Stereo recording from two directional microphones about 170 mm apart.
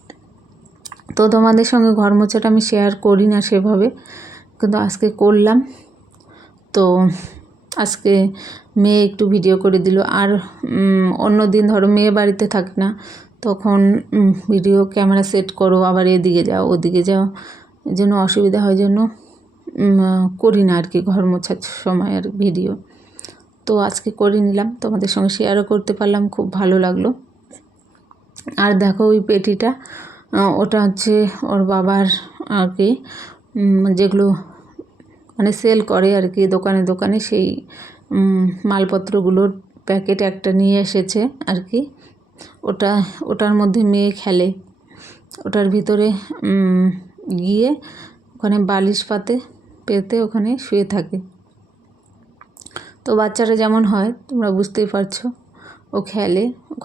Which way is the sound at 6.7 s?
20° right (ahead or behind).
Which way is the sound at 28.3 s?
15° right (ahead or behind).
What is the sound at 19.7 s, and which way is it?
Speech, 10° right (ahead or behind).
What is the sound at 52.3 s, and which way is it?
A woman's voice, 20° right (ahead or behind).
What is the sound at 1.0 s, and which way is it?
Speech, 15° right (ahead or behind).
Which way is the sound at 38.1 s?
15° right (ahead or behind).